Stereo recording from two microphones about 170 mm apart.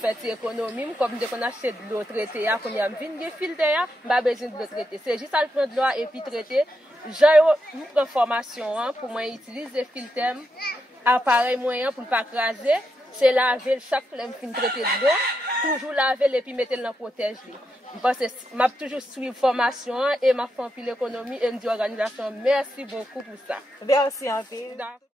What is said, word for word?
Fait économie, comme de qu'on achète de l'eau traitée, qu'on y a une filtre, pas besoin de l'eau traitée. C'est juste à prendre de l'eau et puis traiter. J'ai une formation pour moi utiliser filtre, appareil moyen pour ne pas craser. C'est laver chaque fois que je traiter de l'eau, toujours laver et puis mettre dans le protège. Parce que je toujours suivre formation et ma femme pour l'économie et une organisation. Merci beaucoup pour ça. Merci un peu.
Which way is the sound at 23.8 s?
20° left (ahead or behind).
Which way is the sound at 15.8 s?
5° right (ahead or behind).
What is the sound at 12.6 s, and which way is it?
A woman's voice, 5° right (ahead or behind).